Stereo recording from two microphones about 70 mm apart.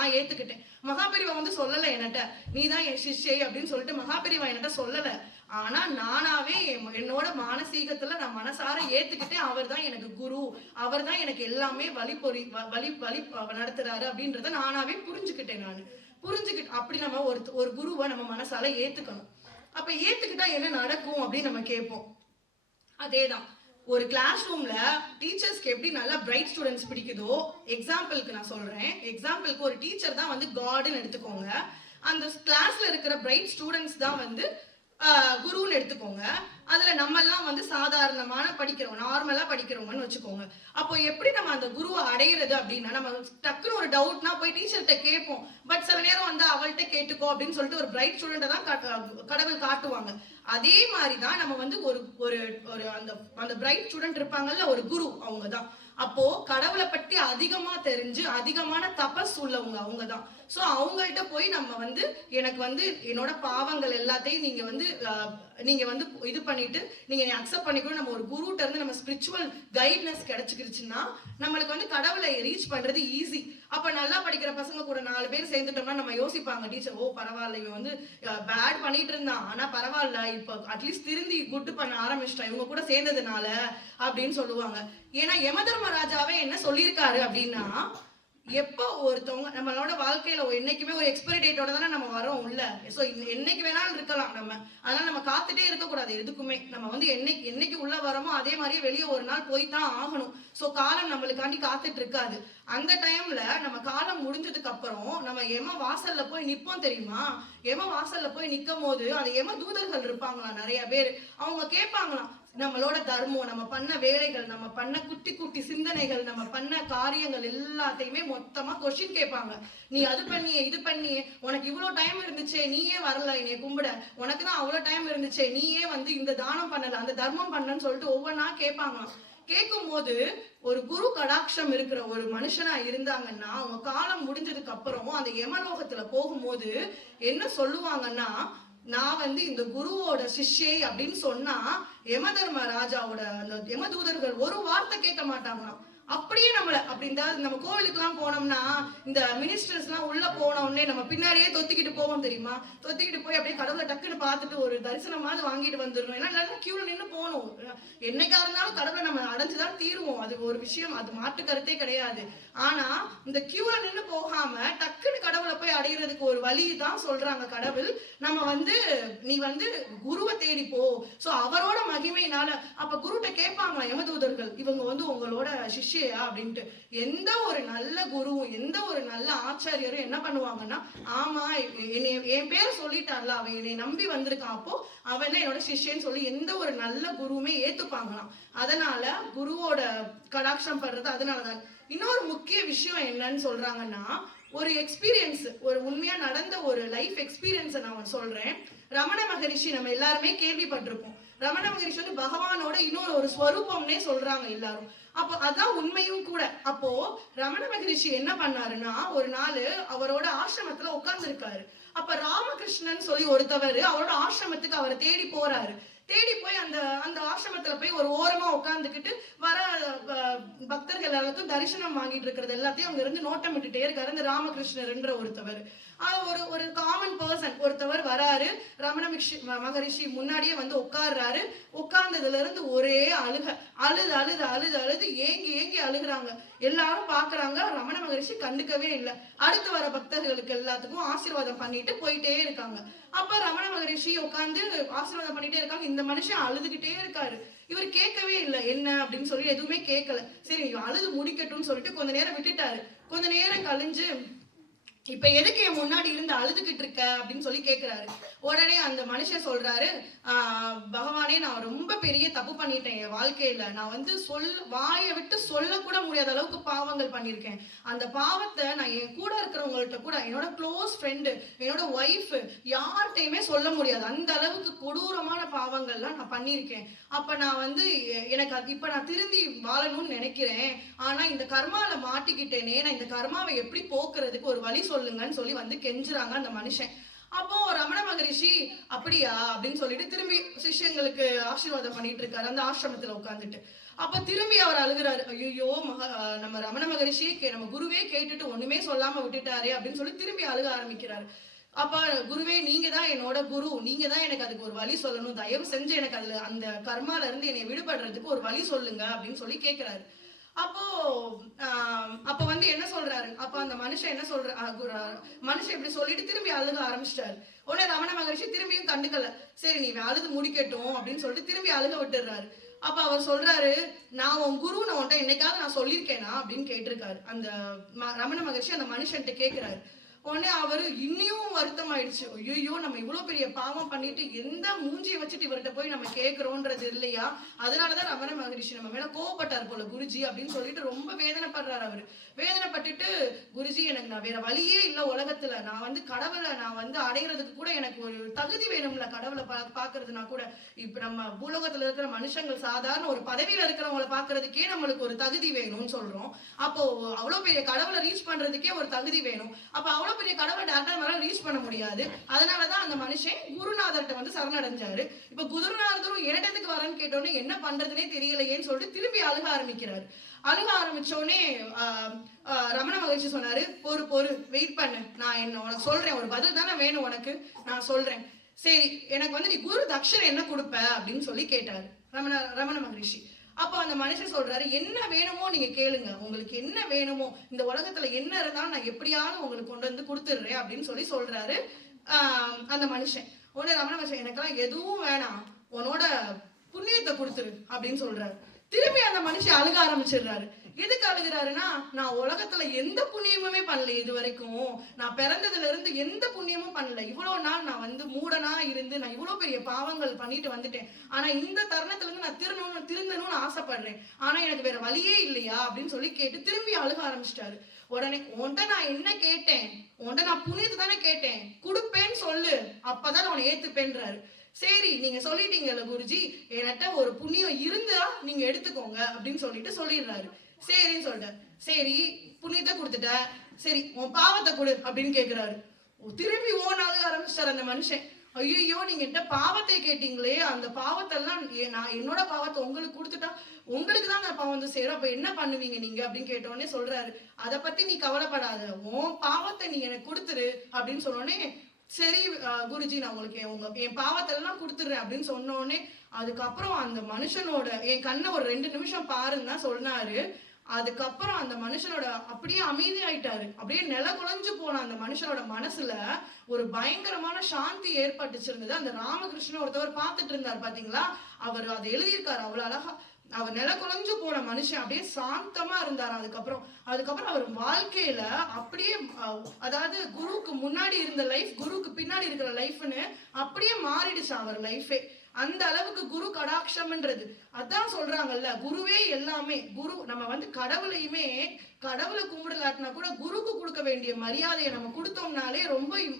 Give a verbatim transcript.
நான் ஏத்துக்கிட்டேன். மகாபெரிவா வந்து சொல்லல என்கிட்ட நீ தான் என் சிஷ்யை அப்படின்னு சொல்லிட்டு மகாபெரிவா என்கிட்ட சொல்லல. ஆனா நானாவே என்னோட மானசீகத்துல நான் மனசார ஏத்துக்கிட்டேன் அவர் தான் எனக்கு குரு, அவர் தான் எனக்கு எல்லாமே வழி பொறி வழி வழி நடத்துறாரு அப்படின்றத நானாவே புரிஞ்சுக்கிட்டேன். நான் புரிஞ்சுக்கிட்டு அப்படி நம்ம ஒரு ஒரு குருவை நம்ம மனசால ஏத்துக்கணும். அப்ப ஏத்துக்கிட்டா என்ன நடக்கும் அப்படின்னு நம்ம கேட்போம். அதேதான் ஒரு கிளாஸ் ரூம்ல டீச்சர்ஸ்க்கு எப்படி நல்லா பிரைட் ஸ்டூடெண்ட்ஸ் பிடிக்குதோ, எக்ஸாம்பிளுக்கு நான் சொல்றேன், எக்ஸாம்பிளுக்கு ஒரு டீச்சர் தான் வந்து காட்னு எடுத்துக்கோங்க. அந்த கிளாஸ்ல இருக்கிற பிரைட் ஸ்டூடெண்ட்ஸ் தான் வந்து குருன்னு எடுத்துக்கோங்க. அதுல நம்ம எல்லாம் வந்து சாதாரணமான படிக்கிறோம், நார்மலா படிக்கிறவங்கன்னு வச்சுக்கோங்க. அப்போ எப்படி நம்ம அந்த குருவை அடையிறது அப்படின்னா, நம்ம டக்குன்னு ஒரு டவுட்னா போய் டீச்சர்கிட்ட கேட்போம். பட் சில நேரம் வந்து அவள்கிட்ட கேட்டுக்கோ அப்படின்னு சொல்லிட்டு ஒரு பிரைட் ஸ்டூடெண்ட்டை தான் கடவுள் காட்டுவாங்க. அதே மாதிரிதான் நம்ம வந்து ஒரு ஒரு அந்த அந்த பிரைட் ஸ்டூடெண்ட் இருப்பாங்கல்ல, ஒரு குரு, அவங்க தான். அப்போ கடவுளை பற்றி அதிகமா தெரிஞ்சு அதிகமான தபஸ் உள்ளவங்க அவங்க தான். சோ அவங்கள்ட்ட போய் நம்ம வந்து எனக்கு வந்து என்னோட பாவங்கள் எல்லாத்தையும் நீங்க வந்து நீங்க வந்து இது பண்ணிட்டு நீங்க அக்செப்ட் பண்ணிக்கணும். நம்ம ஒரு குருட்ட இருந்து நம்ம ஸ்பிரிச்சுவல் கைட்னஸ் கிடைச்சிருச்சுன்னா நம்மளுக்கு வந்து கடவுளை ரீச் பண்றது ஈஸி. அப்ப நல்லா படிக்கிற பசங்க கூட நாலு பேர் சேர்ந்துட்டோம்னா நம்ம யோசிப்பாங்க டீச்சர், ஓ பரவாயில்ல இவன் வந்து பேட் பண்ணிட்டு இருந்தான், ஆனா பரவாயில்ல இப்ப அட்லீஸ்ட் திருந்தி குட் பண்ண ஆரம்பிச்சிட்டான் இவங்க கூட சேர்ந்ததுனால அப்படின்னு சொல்லுவாங்க. ஏன்னா யமதர்மராஜாவே என்ன சொல்லியிருக்காரு அப்படின்னா, எப்போ ஒருத்தவங்க நம்மளோட வாழ்க்கையில என்னைக்குமே ஒரு எக்ஸ்பைரி டேட்டோட தானே நம்ம வரோம் உள்ள. ஸோ என்னைக்கு வேணாலும் இருக்கலாம் நம்ம, அதனால நம்ம காத்துட்டே இருக்கக்கூடாது எதுக்குமே. நம்ம வந்து என்னைக்கு என்னைக்கு உள்ள வரோமோ அதே மாதிரியே வெளியே ஒரு நாள் போய் தான் ஆகணும். ஸோ காலம் நம்மளுக்காண்டி காத்துட்டு இருக்காது. அந்த டைம்ல நம்ம காலம் முடிஞ்சதுக்கு அப்புறம் நம்ம எம வாசல்ல போய் நிப்போம் தெரியுமா. எம வாசல்ல போய் நிற்கும் போது அந்த எம தூதர்கள் இருப்பாங்களா நிறைய பேர், அவங்க கேட்பாங்களாம் நம்மளோட தர்மம், நம்ம பண்ண வேலைகள், நம்ம பண்ண குட்டி குட்டி சிந்தனைகள், நம்ம பண்ண காரியங்கள் எல்லாத்தையுமே மொத்தமா கொஸ்டின் கேட்பாங்க. நீ அது பண்ணியே இது பண்ணியே, உனக்கு இவ்வளவு டைம் இருந்துச்சே நீயே வரல என்னைய கும்பிட, உனக்கு தான் அவ்வளவு டைம் இருந்துச்சே நீயே வந்து இந்த தானம் பண்ணல அந்த தர்மம் பண்ணலன்னு சொல்லிட்டு ஒவ்வொன்னா கேட்பாங்களாம். கேட்கும் போது ஒரு குரு கடாட்சம் இருக்கிற ஒரு மனுஷனா இருந்தாங்கன்னா அவங்க காலம் முடிஞ்சதுக்கு அப்புறமும் அந்த யமலோகத்துல போகும்போது என்ன சொல்லுவாங்கன்னா, நான் வந்து இந்த குருவோட சிஷ்யை அப்படின்னு சொன்னா யமதர்ம ராஜாவோட அந்த யமதூதர்கள் ஒரு வார்த்தை கேட்க மாட்டாங்களாம். அப்படியே நம்மள அப்படி இந்த நம்ம கோவிலுக்கு எல்லாம் போனோம்னா இந்த மினிஸ்டர்ஸ் எல்லாம் உள்ள போன உடனே நம்ம பின்னாடியே தொத்திக்கிட்டு போவோம் தெரியுமா. தொத்திக்கிட்டு போய் அப்படியே கடவுளை டக்குன்னு பார்த்துட்டு ஒரு தரிசனமாவது வாங்கிட்டு வந்துடணும். ஏன்னா கியூல நின்று போகணும். என்னைக்கா இருந்தாலும் கடவுளை நம்ம அடைஞ்சுதான் தீருவோம், அது ஒரு விஷயம், அது மாற்று கருத்தே கிடையாது. ஆனா இந்த கியூல நின்று போகாம டக்குன்னு கடவுளை போய் அடைகிறதுக்கு ஒரு வழி தான் சொல்றாங்க கடவுள். நம்ம வந்து நீ வந்து குருவை தேடி போ. சோ அவரோட மகிமையினால அப்ப குருட்ட கேட்பாங்களா யமதூதர்கள், இவங்க வந்து உங்களோட சிஷ்ய அப்படின்ட்டு. எந்த ஒரு நல்ல குருவும் எந்த ஒரு நல்ல ஆச்சாரியரும் என்ன பண்ணுவாங்கன்னா, ஆமா என் பேரை சொல்லிட்டார்ல அவன் என்னை நம்பி வந்திருக்கான், அப்போ அவன் தான் என்னோட சிஷ்யன்னு சொல்லி எந்த ஒரு நல்ல குருவுமே ஏத்துப்பாங்களாம். அதனால குருவோட கடாட்சம் பண்றது அதனாலதான். இன்னொரு முக்கிய விஷயம் என்னன்னு சொல்றாங்கன்னா, ஒரு எக்ஸ்பீரியன்ஸ், ஒரு உண்மையா நடந்த ஒரு லைஃப் எக்ஸ்பீரியன்ஸை நான் சொல்றேன். ரமண மகரிஷி நம்ம எல்லாருமே கேள்விப்பட்டிருப்போம். ரமண மகரிஷி வந்து பகவானோட இன்னொரு ஒரு ஸ்வரூபம்னே சொல்றாங்க எல்லாரும். அப்போ அதான் உண்மையும் கூட. அப்போ ரமண மகரிஷி என்ன பண்ணாருன்னா, ஒரு நாள் அவரோட ஆசிரமத்துல உட்கார்ந்து இருக்காரு. அப்ப ராமகிருஷ்ணன் சொல்லி ஒருத்தவர் அவரோட ஆசிரமத்துக்கு அவரை தேடி போறாரு. தேடி போய் அந்த அந்த ஆசிரமத்துல போய் ஒரு ஓரமா உட்கார்ந்துக்கிட்டு வர பக்தர்கள் எல்லாருக்கும் தரிசனம் வாங்கிட்டு இருக்கிறது எல்லாத்தையும் அவங்க இருந்து நோட்டம் விட்டுட்டே இருக்காரு இந்த ராமகிருஷ்ணர் என்ற ஒருத்தவர். ஒரு ஒரு காமன் பர்சன் ஒருத்தவர் வராரு. ரமண மகரிஷி முன்னாடியே வந்து உட்கார்றாரு. உட்கார்ந்ததுல இருந்து ஒரே அழுக, அழுது அழுது அழுது அழுது ஏங்கி ஏங்கி அழுகுறாங்க. எல்லாரும் பாக்குறாங்க, ரமண மகரிஷி கண்டுக்கவே இல்லை. அடுத்து வர பக்தர்களுக்கு எல்லாத்துக்கும் ஆசீர்வாதம் பண்ணிட்டு போயிட்டே இருக்காங்க. அப்ப ரமண மகரிஷி உட்கார்ந்து ஆசீர்வாதம் பண்ணிட்டே இருக்காங்க. இந்த மனுஷன் அழுதுகிட்டே இருக்காரு. இவர் கேட்கவே இல்லை என்ன அப்படின்னு சொல்லி எதுவுமே கேட்கல. சரி அழுது முடிக்கட்டும்னு சொல்லிட்டு கொஞ்ச நேரம் விட்டுட்டாரு. கொஞ்ச நேரம் கழிஞ்சு இப்ப எதுக்கு என் முன்னாடி இருந்து அழுதுகிட்டு இருக்க அப்படின்னு சொல்லி கேட்கிறாரு. உடனே அந்த மனுஷன் சொல்றாரு, ஆஹ் பகவானே நான் ரொம்ப பெரிய தப்பு பண்ணிட்டேன் என் வாழ்க்கையில. நான் வந்து சொல் வாயை விட்டு சொல்ல கூட முடியாத அளவுக்கு பாவங்கள் பண்ணியிருக்கேன். அந்த பாவத்தை நான் என் கூட இருக்கிறவங்கள்ட்ட கூட, என்னோட க்ளோஸ் ஃப்ரெண்டு, என்னோட ஒய்ஃப், யார்கிட்டையுமே சொல்ல முடியாது. அந்த அளவுக்கு கொடூரமான பாவங்கள்லாம் நான் பண்ணியிருக்கேன். அப்ப நான் வந்து எனக்கு அது இப்ப நான் திருந்தி வாழணும்னு நினைக்கிறேன். ஆனா இந்த கர்மால மாட்டிக்கிட்டேனே, நான் இந்த கர்மாவை எப்படி போக்குறதுக்கு ஒரு வழி சொல்லுங்கன்னு சொல்லி வந்து கெஞ்சுறாங்க அந்த மனுஷன். அப்போ ரமண மகரிஷி அப்படியா அப்படின்னு சொல்லிட்டு திரும்பி சிஷ்யங்களுக்கு ஆசீர்வாதம் பண்ணிட்டு இருக்காரு அந்த ஆசிரமத்துல உட்காந்துட்டு. அப்ப திரும்பி அவர் அழுகிறாரு, ஐயோ மக நம்ம ரமண மகரிஷியே நம்ம குருவே கேட்டுட்டு ஒண்ணுமே சொல்லாம விட்டுட்டாரே அப்படின்னு சொல்லி திரும்பி அழுக ஆரம்பிக்கிறாரு. அப்ப குருவே நீங்க தான் என்னோட குரு, நீங்க தான் எனக்கு அதுக்கு ஒரு வழி சொல்லணும், தயவு செஞ்சு எனக்கு அதுல அந்த கர்மால இருந்து என்னை விடுபடுறதுக்கு ஒரு வழி சொல்லுங்க அப்படின்னு சொல்லி கேட்கிறாரு. அப்போ ஆஹ் அப்ப வந்து என்ன சொல்றாரு, அப்ப அந்த மனுஷன் என்ன சொல்ற மனுஷன் இப்படி சொல்லிட்டு திரும்பி அழுக ஆரம்பிச்சிட்டாரு. உடனே ரமண மகரிஷி திரும்பியும் கண்டுக்கல. சரி நீ அழுது முடிக்கட்டும் அப்படின்னு சொல்லிட்டு திரும்பி அழுக விட்டுறாரு. அப்ப அவர் சொல்றாரு, நான் உன் குரு நான் உன்ட்ட என்னைக்காவது நான் சொல்லியிருக்கேனா அப்படின்னு கேட்டிருக்காரு அந்த ரமண மகரிஷி அந்த மனுஷன்ட்ட கேட்கிறாரு. உடனே அவரு இன்னும் வருத்தம் ஆயிடுச்சு. ஐயோ நம்ம இவ்வளவு பெரிய பாவம் பண்ணிட்டு எந்த மூஞ்சியை வச்சுட்டு இவர்கிட்ட போய் நம்ம கேட்கிறோன்றது இல்லையா, அதனாலதான் ரமண மகரிஷி நம்ம மேல கோவப்பட்டார் போல குருஜி அப்படின்னு சொல்லிட்டு ரொம்ப வேதனைப்படுறாரு. அவரு வேதனைப்பட்டுட்டு, குருஜி எனக்கு நான் வேற வழியே இல்லை உலகத்துல, நான் வந்து கடவுளை நான் வந்து அடைகிறதுக்கு கூட எனக்கு ஒரு தகுதி வேணும்ல, கடவுளை பா பாக்குறதுனா கூட இப்ப நம்ம பூலோகத்துல இருக்கிற மனுஷங்கள் சாதாரண ஒரு பதவியில இருக்கிறவங்களை பாக்குறதுக்கே நம்மளுக்கு ஒரு தகுதி வேணும்னு சொல்றோம். அப்போ அவ்வளவு பெரிய கடவுளை ரீச் பண்றதுக்கே ஒரு தகுதி வேணும். அப்ப அவ்வளவு பெரிய கடவுளை டேரக்டா ரீச் பண்ண முடியாது. அதனாலதான் அந்த மனுஷன் குருநாதர்கிட்ட வந்து சரணடைஞ்சாரு. இப்ப குருநாதரும் இரண்டத்துக்கு வரேன்னு கேட்டோன்னே என்ன பண்றதுனே தெரியலையேன்னு சொல்லிட்டு திரும்பி அழுக ஆரம்பிக்கிறாரு. அழுக ஆரம்பிச்சோடனே ரமண மகரிஷி சொன்னாரு, பொறு பொறு வெயிட் பண்ணு, நான் என்ன உனக்கு சொல்றேன், ஒரு பதில் தானே வேணும் உனக்கு, நான் சொல்றேன். சரி எனக்கு வந்து நீ குரு தட்சணை என்ன கொடுப்ப அப்படின்னு சொல்லி கேட்டாரு ரமண ரமண மகரிஷி. அப்ப அந்த மனுஷன் சொல்றாரு, என்ன வேணுமோ நீங்க கேளுங்க, உங்களுக்கு என்ன வேணுமோ இந்த உலகத்துல என்ன இருந்தாலும் நான் எப்படியாவது உங்களுக்கு கொண்டு வந்து கொடுத்துடுறேன் அப்படின்னு சொல்லி சொல்றாரு ஆஹ் அந்த மனுஷன். உடனே ரமண மனுஷன், எனக்கெல்லாம் எதுவும் வேணாம், உன்னோட புண்ணியத்தை கொடுத்துரு அப்படின்னு சொல்றாரு. திரும்பி அந்த மனுஷன் அழுக ஆரம்பிச்சிடுறாரு. எதுக்கு அழுகிறாருன்னா, நான் உலகத்துல எந்த புண்ணியமுமே பண்ணல, இது வரைக்கும் நான் பிறந்ததுல இருந்து எந்த புண்ணியமும் பண்ணல, இவ்வளவு நாள் நான் வந்து மூடனா இருந்து நான் இவ்வளவு பெரிய பாவங்கள் பண்ணிட்டு வந்துட்டேன். ஆனா இந்த தருணத்துல இருந்து நான் திருந்தணும் திருந்தணும்னு ஆசைப்படுறேன், ஆனா எனக்கு வேற வழியே இல்லையா அப்படின்னு சொல்லி கேட்டு திரும்பி அழுக ஆரம்பிச்சிட்டாரு. உடனே உன்ட்ட நான் என்ன கேட்டேன், உன்ட்ட நான் புண்ணியத்தை தானே கேட்டேன், கொடுப்பேன்னு சொல்லு, அப்பதான் அவனை ஏத்துப்பேன்றாரு. சரி நீங்க சொல்லிட்டீங்கல்ல குருஜி, என்கிட்ட ஒரு புண்ணியம் இருந்தா நீங்க எடுத்துக்கோங்க அப்படின்னு சொல்லிட்டு சொல்லிடுறாரு. சரின்னு சொல்லிட்டாரு. சரி புண்ணியத்தை கொடுத்துட்ட, சரி உன் பாவத்தை கொடு அப்படின்னு கேட்கிறாரு. திரும்பி ஓன் அழுக ஆரம்பிச்சிட்டாரு அந்த மனுஷன். ஐயோ நீங்க என்கிட்ட பாவத்தை கேட்டீங்களே, அந்த பாவத்தெல்லாம் நான் என்னோட பாவத்தை உங்களுக்கு கொடுத்துட்டா உங்களுக்கு தான் நான் பாவம் வந்து சேரும், அப்ப என்ன பண்ணுவீங்க நீங்க அப்படின்னு கேட்டோடனே சொல்றாரு, அதை பத்தி நீ கவலைப்படாத, உன் பாவத்தை நீ எனக்கு கொடுத்துரு அப்படின்னு சொன்னோடனே, சரி குருஜி நான் உங்களுக்கு உங்க என் பாவத்தெல்லாம் கொடுத்துடுறேன் அப்படின்னு சொன்னோடனே, அதுக்கப்புறம் அந்த மனுஷனோட என் கண்ணை ஒரு ரெண்டு நிமிஷம் பாருன்னு தான் சொன்னாரு. அதுக்கப்புறம் அந்த மனுஷனோட அப்படியே அமைதி ஆயிட்டாரு. அப்படியே நில குலைஞ்சு போன அந்த மனுஷனோட மனசுல ஒரு பயங்கரமான சாந்தி ஏற்பட்டுச்சு இருந்தது. அந்த ராமகிருஷ்ணன் ஒருத்தவர் பார்த்துட்டு இருந்தார் பாத்தீங்களா, அவர் அதை எழுதியிருக்காரு அவ்வளவு அழகா. அவர் நில குலைஞ்சு போன மனுஷன் அப்படியே சாந்தமா இருந்தாரு. அதுக்கப்புறம் அதுக்கப்புறம் அவர் வாழ்க்கையில அப்படியே அதாவது குருவுக்கு முன்னாடி இருந்த லைஃப் குருவுக்கு பின்னாடி இருக்கிற லைஃப்னு அப்படியே மாறிடுச்சு அவர் லைஃபே. அந்த அளவுக்கு குரு கடாட்சம்ன்றது அதான் சொல்றாங்கல்ல, குருவே எல்லாமே. குரு நம்ம வந்து கடவுளையுமே கடவுளை கும்பிடலாட்டினா கூட குருக்கு கொடுக்க வேண்டிய மரியாதையை நம்ம கொடுத்தோம்னாலே ரொம்ப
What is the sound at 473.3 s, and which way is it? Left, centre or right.
A woman's voice, left.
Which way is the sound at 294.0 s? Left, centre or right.
Left.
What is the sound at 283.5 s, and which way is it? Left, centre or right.
A woman's voice, left.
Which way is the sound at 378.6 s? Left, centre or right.
Left.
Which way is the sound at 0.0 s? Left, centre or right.
Left.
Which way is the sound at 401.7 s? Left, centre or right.
Left.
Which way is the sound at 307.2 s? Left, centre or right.
Left.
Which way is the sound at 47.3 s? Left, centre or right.
Left.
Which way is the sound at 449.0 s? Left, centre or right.
Left.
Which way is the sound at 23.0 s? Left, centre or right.
Left.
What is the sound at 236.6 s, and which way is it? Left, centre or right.
A woman's voice, left.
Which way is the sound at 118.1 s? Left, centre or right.
Left.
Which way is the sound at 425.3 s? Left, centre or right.
Left.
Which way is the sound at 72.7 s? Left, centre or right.
Left.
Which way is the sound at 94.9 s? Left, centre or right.
Left.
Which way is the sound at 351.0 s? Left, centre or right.
Left.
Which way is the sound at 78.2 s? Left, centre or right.
Left.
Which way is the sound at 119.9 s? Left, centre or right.
Left.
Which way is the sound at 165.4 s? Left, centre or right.
Left.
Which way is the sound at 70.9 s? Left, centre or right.
Left.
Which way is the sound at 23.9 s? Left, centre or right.
Left.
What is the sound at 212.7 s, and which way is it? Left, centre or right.
A woman's voice, left.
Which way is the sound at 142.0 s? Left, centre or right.
Left.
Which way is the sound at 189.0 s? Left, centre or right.
Left.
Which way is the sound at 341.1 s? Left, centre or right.
Left.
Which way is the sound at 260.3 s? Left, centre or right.
Left.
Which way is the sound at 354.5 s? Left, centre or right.
Left.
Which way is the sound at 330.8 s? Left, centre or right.
Left.